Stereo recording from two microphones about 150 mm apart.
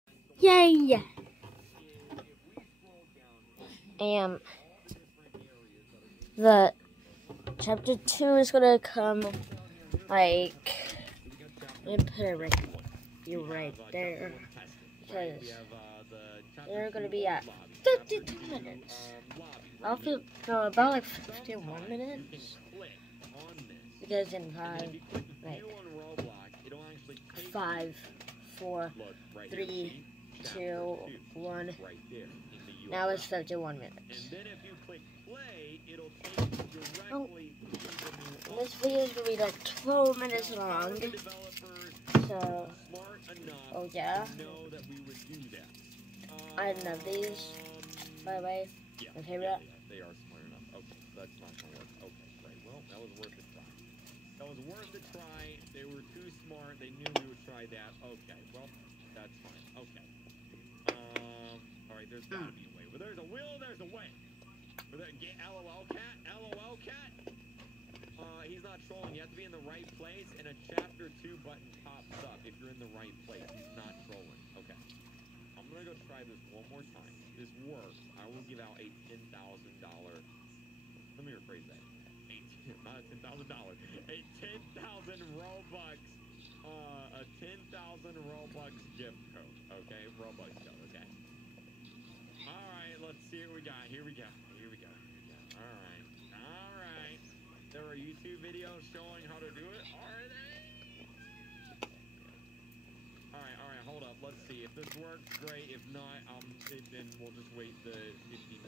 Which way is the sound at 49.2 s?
5° left (ahead or behind).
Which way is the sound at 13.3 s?
15° left (ahead or behind).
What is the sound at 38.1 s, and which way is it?
Speech, centre (ahead or behind).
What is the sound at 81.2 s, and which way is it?
Speech, 15° left (ahead or behind).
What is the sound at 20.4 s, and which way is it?
Speech, 5° right (ahead or behind).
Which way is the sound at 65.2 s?
10° left (ahead or behind).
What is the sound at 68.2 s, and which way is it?
Speech, 10° left (ahead or behind).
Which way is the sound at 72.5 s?
15° left (ahead or behind).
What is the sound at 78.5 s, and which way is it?
Speech, 15° left (ahead or behind).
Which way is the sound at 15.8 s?
10° left (ahead or behind).